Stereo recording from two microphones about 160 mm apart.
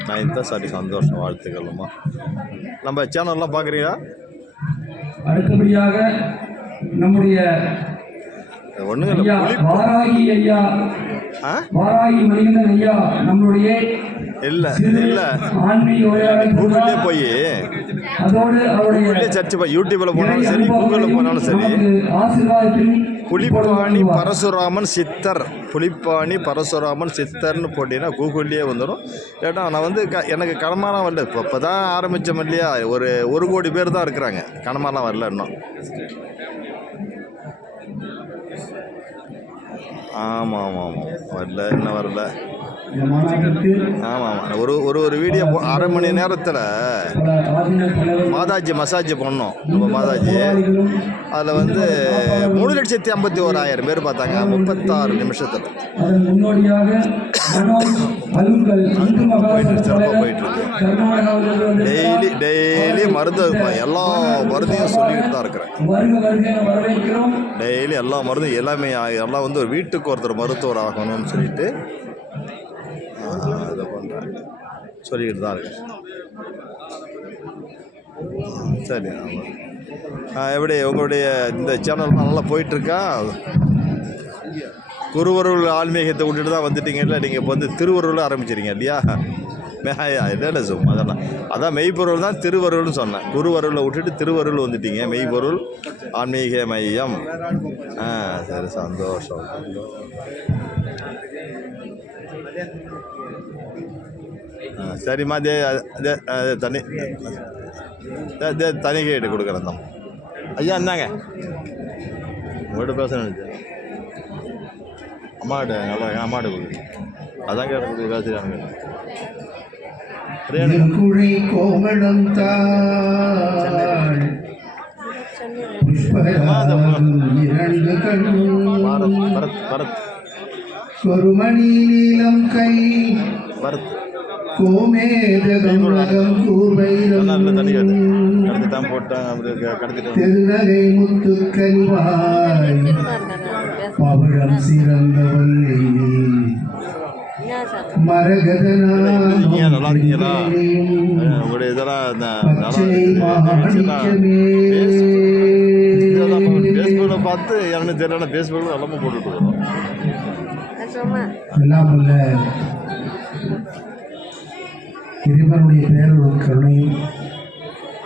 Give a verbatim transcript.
Ninth sorry சந்தோஷம், வாழ்த்துக்கள்மா. நம்ம சேனல்லாம் பார்க்குறீங்களா? அடுத்தபடியாக நம்முடைய ஒன்றுங்க இல்லை இல்லை கூகுள்லேயே போய் கூகுள்லேயே சர்ச் பண்ணி யூடியூப்பில் போனாலும் சரி கூகுளில் போனாலும் சரி புலிப்பாணி பரசுராமன் சித்தர் புலிப்பாணி பரசுராமன் சித்தர்னு போட்டிங்கன்னா கூகுள்லேயே வந்துடும். ஏன்னா நான் வந்து க எனக்கு கணமாலாம் வரல, இப்போ இப்போ தான் ஆரம்பித்தோம் இல்லையா, ஒரு ஒரு கோடி பேர் தான் இருக்கிறாங்க, கணமாலாம் வரல இன்னும். ஆமாம் ஆமாம் ஆமாம் வரல, இன்னும் வரல. ஆமாம் ஆமாம் ஒரு ஒரு ஒரு வீடியோ அரை மணி நேரத்தில் மாதாஜி மசாஜ் பண்ணோம் நம்ம மாதாஜி. அதில் வந்து மூணு லட்சத்தி ஐம்பத்தி ஓராயிரம் பேர் பார்த்தாங்க முப்பத்தாறு நிமிஷத்தில். போயிட்டு சிறப்பாக போயிட்டுருக்கு. டெய்லி டெய்லி மருந்து எல்லா மருந்தையும் சொல்லிக்கிட்டு தான் இருக்கிறேன். டெய்லி எல்லா மருந்தும் எல்லாமே எல்லாம் வந்து ஒரு வீட்டுக்கு ஒருத்தர் மருத்துவர் ஆகணும்னு சொல்லிட்டு இதை பண்ணுறாங்க, சொல்லிக்கிட்டு தான் இருக்கேன். சரி, ஆமாம். எப்படி உங்களுடைய இந்த சேனல் நல்லா போயிட்டுருக்கா? குருவருள் ஆன்மீகத்தை விட்டுட்டு தான் வந்துட்டீங்கல்ல, நீங்கள் இப்போ வந்து திருவருள் ஆரம்பிச்சிருங்க இல்லையா? இல்லை சும்மா அதெல்லாம் அதான் மெய்ப்பொருள் தான் திருவருள்னு சொன்னேன். குருவருளை விட்டுட்டு திருவருள் வந்துட்டீங்க. மெய்ப்பொருள் ஆன்மீக மையம். ஆ சரி, சந்தோஷம். சரிம்மா, அதே அதே அதே தனி அதே தனிகையிட்டு கொடுக்குறேன் தான். ஐயா இருந்தாங்க உங்கள்கிட்ட பேசணும். அம்மாட்ட நல்லா அம்மாட்ட கொடுக்கு, அதான் கேட்ட கொடுக்கு பேசுகிறாங்க. பரத் பரத் குருமணி நீலம் கை பரத் கோமேதகம் கடத்திட்டான் போட்டான். அப்படி கடத்திட்டு திருநகை முத்து கல்வாய் பவழம் சிறந்தவல்லை மரகதனா. நல்லா இருக்கீங்களா? உங்களுடைய இதெல்லாம் ஃபேஸ்புக்கில் பார்த்து எனக்கு தெரியல, ஃபேஸ்புக்கில் எல்லாமே போட்டுட்டு வரோம். எல்லாம் இல்லை இறைவனுடைய பேரொரு கருணை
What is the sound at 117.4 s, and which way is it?
A man's voice, 15° left (ahead or behind).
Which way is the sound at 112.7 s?
10° left (ahead or behind).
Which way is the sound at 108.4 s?
15° left (ahead or behind).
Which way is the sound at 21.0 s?
15° left (ahead or behind).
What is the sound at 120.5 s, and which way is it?
A man's voice, 5° left (ahead or behind).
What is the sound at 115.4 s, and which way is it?
A man's voice, centre (ahead or behind).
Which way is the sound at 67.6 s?
15° left (ahead or behind).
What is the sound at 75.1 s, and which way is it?
A man's voice, 15° left (ahead or behind).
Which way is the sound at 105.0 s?
10° left (ahead or behind).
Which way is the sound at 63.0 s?
20° left (ahead or behind).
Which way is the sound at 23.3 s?
15° left (ahead or behind).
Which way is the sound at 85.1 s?
20° left (ahead or behind).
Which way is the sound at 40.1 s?
15° left (ahead or behind).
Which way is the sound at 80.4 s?
20° left (ahead or behind).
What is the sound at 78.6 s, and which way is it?
Speech, 15° left (ahead or behind).